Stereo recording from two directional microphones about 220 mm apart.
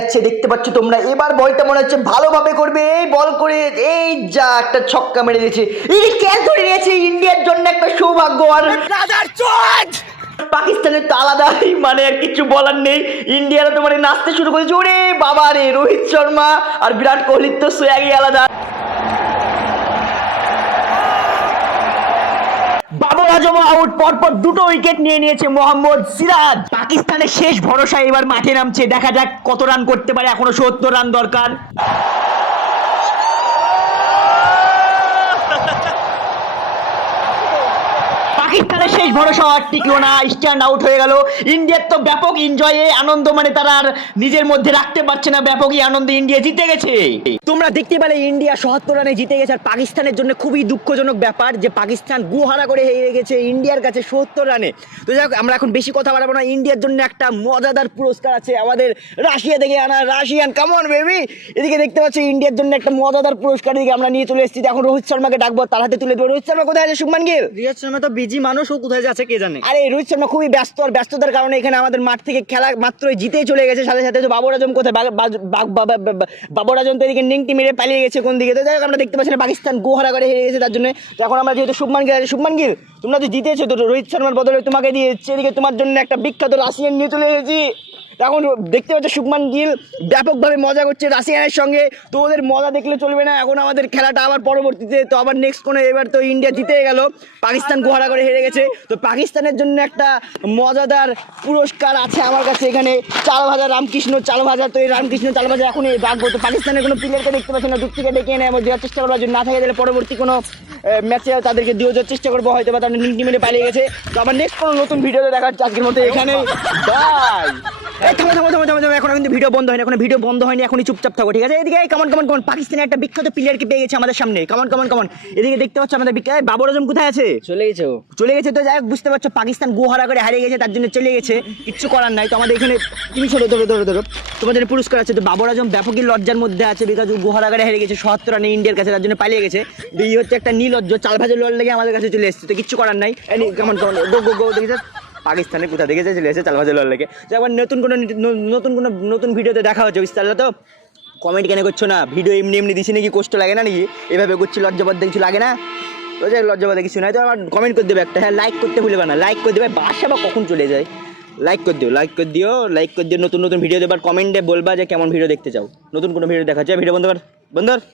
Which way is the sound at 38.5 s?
30° right (ahead or behind).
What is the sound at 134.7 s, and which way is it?
Speech, 50° right (ahead or behind).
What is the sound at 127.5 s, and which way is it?
Speech, 35° right (ahead or behind).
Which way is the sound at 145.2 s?
50° right (ahead or behind).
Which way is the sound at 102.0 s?
25° right (ahead or behind).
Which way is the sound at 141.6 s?
45° right (ahead or behind).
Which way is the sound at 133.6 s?
15° right (ahead or behind).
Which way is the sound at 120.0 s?
50° right (ahead or behind).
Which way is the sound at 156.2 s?
55° right (ahead or behind).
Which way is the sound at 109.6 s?
35° right (ahead or behind).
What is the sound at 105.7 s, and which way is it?
Snicker, centre (ahead or behind).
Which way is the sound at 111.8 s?
30° right (ahead or behind).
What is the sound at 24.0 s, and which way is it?
Speech, 20° right (ahead or behind).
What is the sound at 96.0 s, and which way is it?
A man's voice, 45° right (ahead or behind).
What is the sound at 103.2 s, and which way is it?
Speech, 20° right (ahead or behind).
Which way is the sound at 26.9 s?
40° right (ahead or behind).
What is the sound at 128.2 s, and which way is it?
Speech, 50° right (ahead or behind).